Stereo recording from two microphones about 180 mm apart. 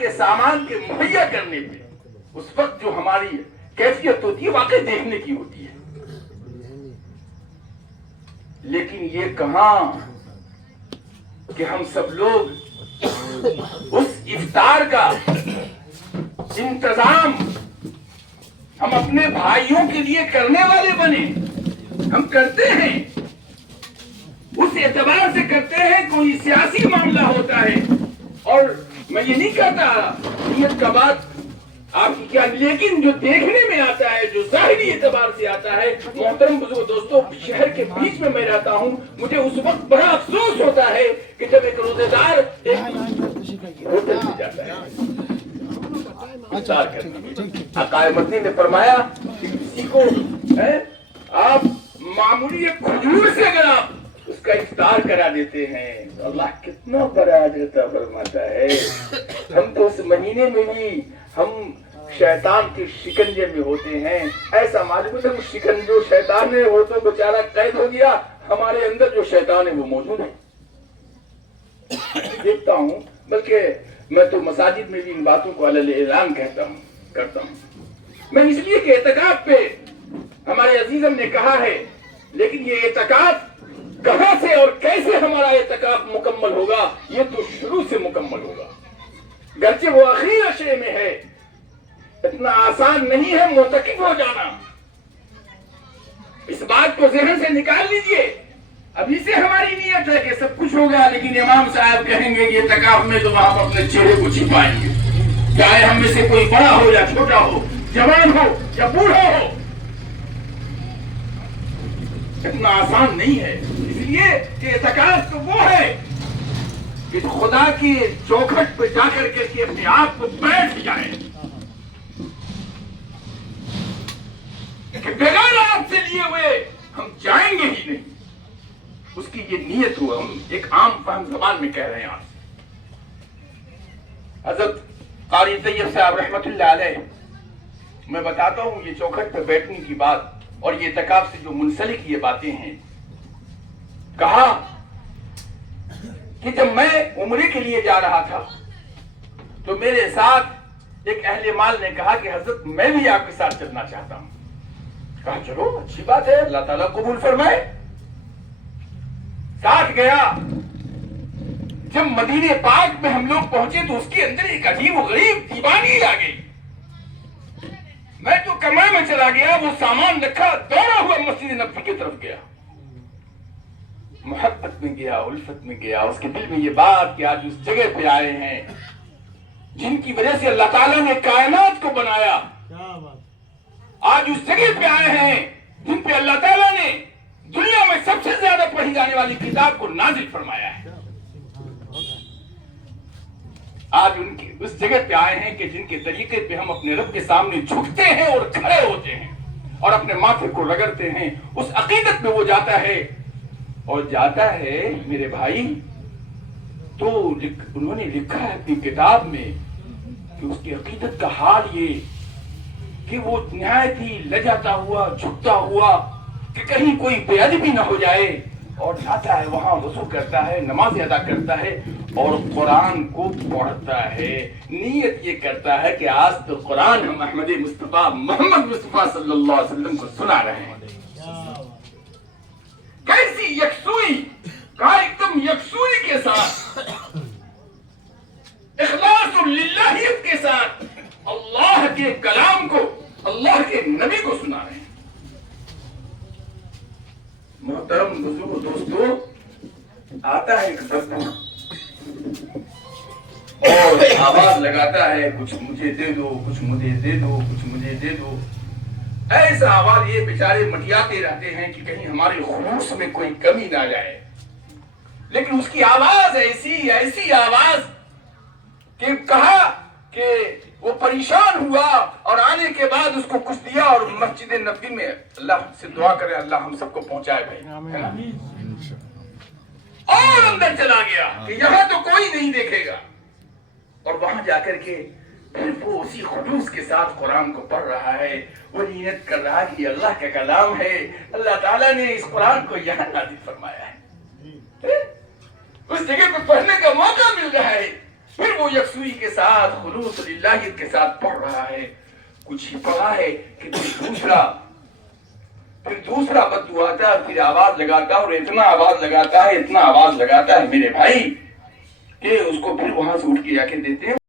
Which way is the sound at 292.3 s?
40° left (ahead or behind).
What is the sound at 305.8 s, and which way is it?
A man's voice, 45° left (ahead or behind).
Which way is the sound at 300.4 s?
55° left (ahead or behind).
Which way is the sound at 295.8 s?
40° left (ahead or behind).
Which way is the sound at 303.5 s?
35° left (ahead or behind).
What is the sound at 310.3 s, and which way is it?
A man's voice, 40° left (ahead or behind).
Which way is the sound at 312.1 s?
40° left (ahead or behind).